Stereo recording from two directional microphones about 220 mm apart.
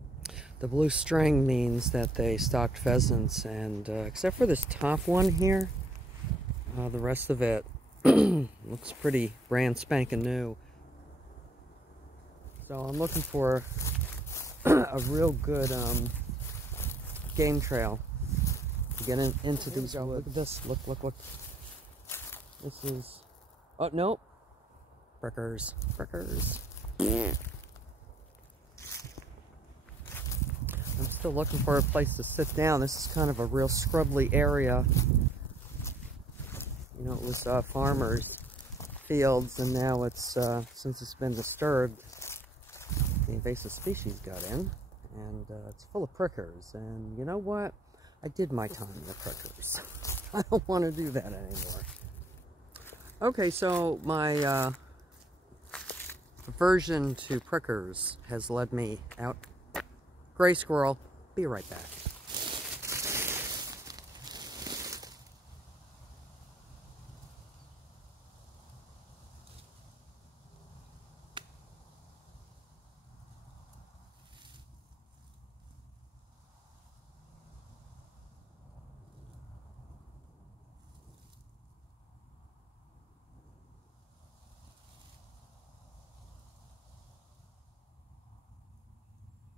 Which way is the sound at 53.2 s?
15° right (ahead or behind).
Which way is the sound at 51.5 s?
15° left (ahead or behind).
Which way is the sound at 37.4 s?
10° right (ahead or behind).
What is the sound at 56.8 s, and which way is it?
Speech, 20° right (ahead or behind).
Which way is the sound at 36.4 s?
10° left (ahead or behind).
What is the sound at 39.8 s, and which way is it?
Speech, 15° right (ahead or behind).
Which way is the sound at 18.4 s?
15° left (ahead or behind).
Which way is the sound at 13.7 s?
15° left (ahead or behind).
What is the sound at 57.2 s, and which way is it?
Speech, 5° right (ahead or behind).